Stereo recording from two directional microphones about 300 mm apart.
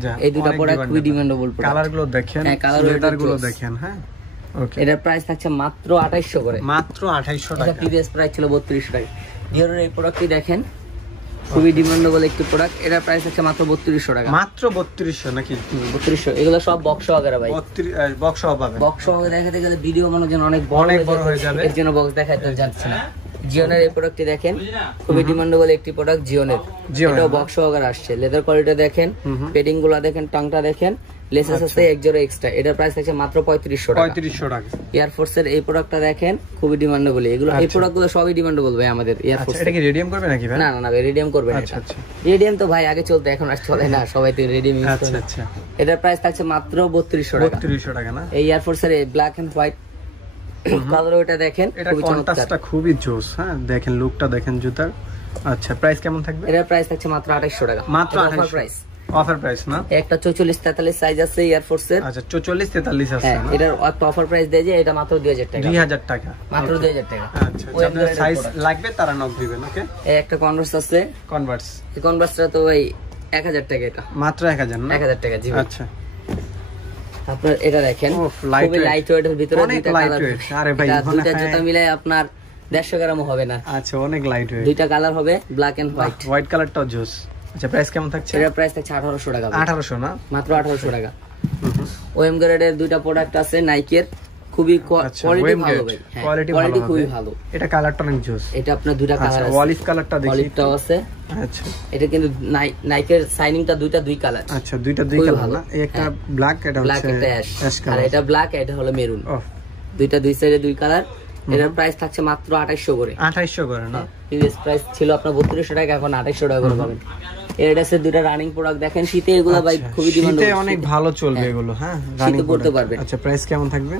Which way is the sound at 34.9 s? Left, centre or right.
Right.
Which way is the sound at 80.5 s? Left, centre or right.
Centre.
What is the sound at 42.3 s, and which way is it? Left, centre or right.
Speech, right.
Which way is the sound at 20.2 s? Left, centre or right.
Right.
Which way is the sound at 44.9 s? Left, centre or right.
Centre.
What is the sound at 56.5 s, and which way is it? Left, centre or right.
Speech, right.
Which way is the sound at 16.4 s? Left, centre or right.
Centre.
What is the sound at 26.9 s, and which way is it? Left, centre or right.
A man's voice, centre.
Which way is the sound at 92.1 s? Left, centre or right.
Right.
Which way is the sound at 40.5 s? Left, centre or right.
Right.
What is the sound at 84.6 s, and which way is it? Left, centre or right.
Speech, right.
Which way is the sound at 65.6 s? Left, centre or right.
Centre.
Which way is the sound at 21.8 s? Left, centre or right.
Right.